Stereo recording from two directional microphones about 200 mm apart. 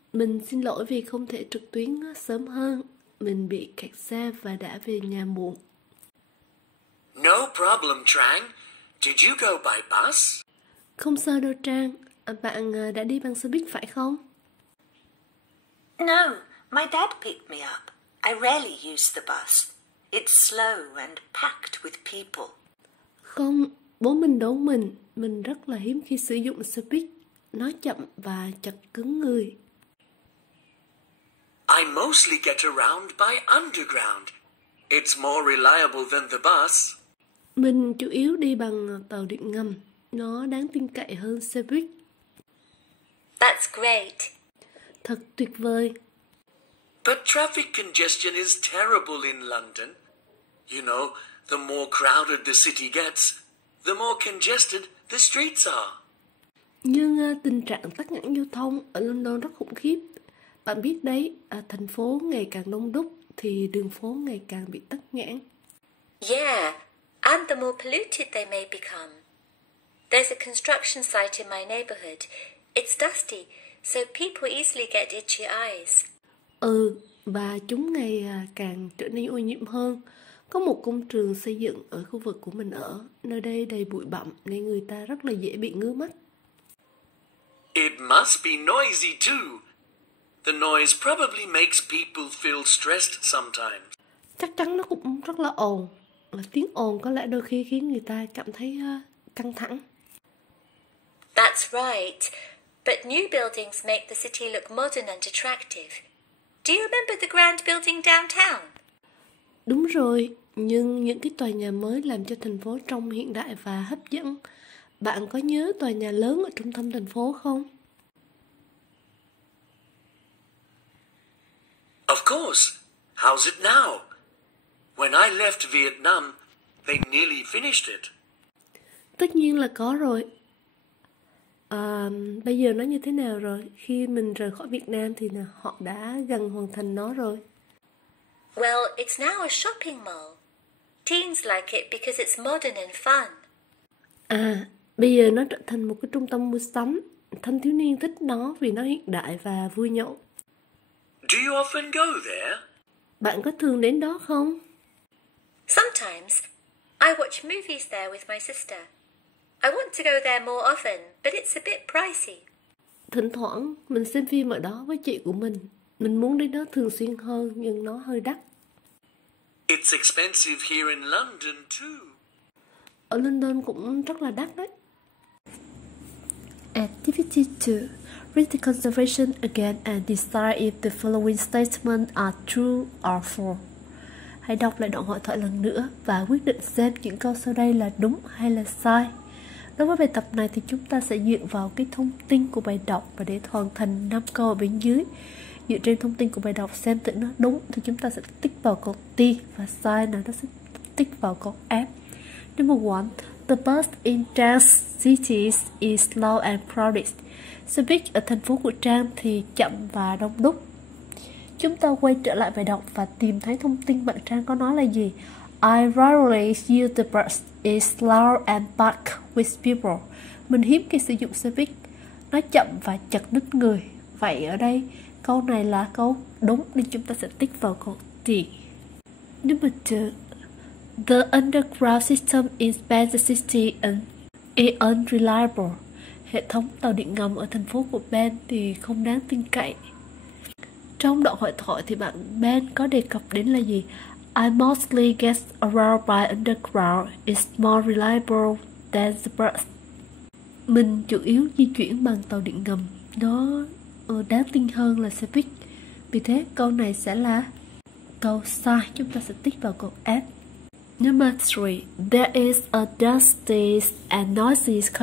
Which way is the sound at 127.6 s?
5° left (ahead or behind).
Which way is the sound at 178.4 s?
Centre (ahead or behind).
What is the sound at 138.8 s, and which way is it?
Speech, 25° left (ahead or behind).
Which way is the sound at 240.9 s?
10° left (ahead or behind).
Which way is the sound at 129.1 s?
5° right (ahead or behind).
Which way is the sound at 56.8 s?
10° left (ahead or behind).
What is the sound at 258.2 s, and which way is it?
A woman's voice, 5° left (ahead or behind).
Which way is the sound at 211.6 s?
15° right (ahead or behind).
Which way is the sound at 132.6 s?
5° left (ahead or behind).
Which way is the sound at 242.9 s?
10° left (ahead or behind).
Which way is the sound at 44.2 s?
5° left (ahead or behind).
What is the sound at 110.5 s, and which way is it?
Speech, centre (ahead or behind).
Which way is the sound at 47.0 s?
25° left (ahead or behind).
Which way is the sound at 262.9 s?
10° right (ahead or behind).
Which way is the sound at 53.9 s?
10° left (ahead or behind).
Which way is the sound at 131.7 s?
10° left (ahead or behind).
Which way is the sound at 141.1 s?
10° left (ahead or behind).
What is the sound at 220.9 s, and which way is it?
A woman's voice, centre (ahead or behind).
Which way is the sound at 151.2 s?
10° left (ahead or behind).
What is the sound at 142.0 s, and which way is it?
Speech, 20° left (ahead or behind).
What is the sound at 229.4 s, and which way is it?
A woman's voice, 5° right (ahead or behind).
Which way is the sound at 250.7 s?
10° left (ahead or behind).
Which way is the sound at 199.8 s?
5° right (ahead or behind).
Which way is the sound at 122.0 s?
25° left (ahead or behind).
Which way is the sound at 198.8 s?
5° right (ahead or behind).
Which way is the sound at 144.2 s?
Centre (ahead or behind).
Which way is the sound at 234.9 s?
10° right (ahead or behind).